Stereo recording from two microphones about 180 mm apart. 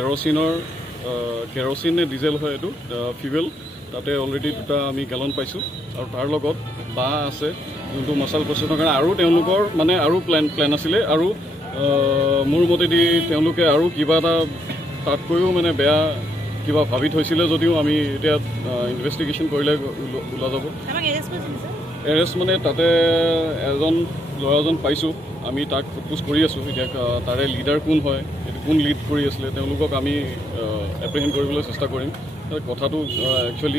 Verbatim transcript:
কেৰচিনৰ kerosene নে diesel হয় এইটো ফিউৱেল তাতে অলৰেডি দুটা আমি গেলন পাইছোঁ আৰু তাৰ লগত বাঁহ আছে যোনটো মছাল প্ৰচেছৰ কাৰণে আৰু তেওঁলোকৰ মানে আৰু প্লেন প্লেন আছিলে আৰু মোৰ মতেদি তেওঁলোকে আৰু কিবা এটা তাতকৈও মানে বেয়া কিবা ভাবি থৈছিলে যদিও আমি এতিয়া ইনভেষ্টিগেশ্যন কৰিলে ওলা যাব এৰেষ্ট মানে তাতে এজন ল'ৰাজন পাইছোঁ আমি তাক প্ৰপ'জ কৰি আছোঁ এতিয়া তাৰে লিডাৰ কোন হয় কোন লিড কৰি আছিলে তেওঁলোকক আমি এপ্ৰিহেণ্ড কৰিবলৈ চেষ্টা কৰিম কথাটো একচুৱেলি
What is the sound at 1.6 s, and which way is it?
Speech, 5° left (ahead or behind).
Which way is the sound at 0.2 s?
10° left (ahead or behind).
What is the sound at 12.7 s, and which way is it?
Speech, 5° left (ahead or behind).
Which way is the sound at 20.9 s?
50° right (ahead or behind).